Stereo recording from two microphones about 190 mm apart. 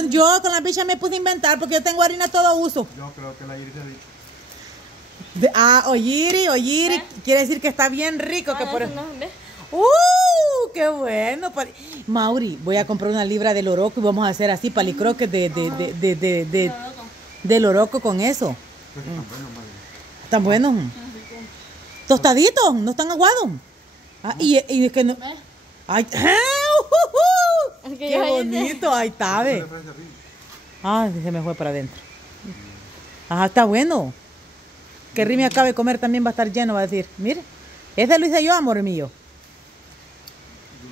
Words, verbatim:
Yo con la bicha me puse a inventar porque yo tengo harina a todo uso. Yo creo que la Iris ha dicho. De, ah, oyiri, oyiri, ¿eh? Quiere decir que está bien rico. Ah, que no, por... no, ¿ves? ¡Uh! ¡Qué bueno! Mauri, voy a comprar una libra de loroco y vamos a hacer así palicroques de, de, de, de, de, de, de, de loroco con eso. Pues están buenos, madre. ¿Están buenos? Tostaditos, no están aguados. Ah, y, y es que no... ¡Ay! ¡Ah! Uh, uh, uh. ¡Qué bonito! Ahí está, ve. Ah, se me fue para adentro. Ajá, está bueno. Que Rimi acabe de comer también va a estar lleno, va a decir. Mire, ese lo hice yo, amor mío.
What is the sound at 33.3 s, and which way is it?
Speech, 10° right (ahead or behind).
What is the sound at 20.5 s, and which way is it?
A woman's voice, 25° right (ahead or behind).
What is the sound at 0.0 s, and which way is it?
Speech, 20° right (ahead or behind).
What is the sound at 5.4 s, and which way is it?
A woman's voice, 25° right (ahead or behind).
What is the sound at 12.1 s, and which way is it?
Speech, 20° right (ahead or behind).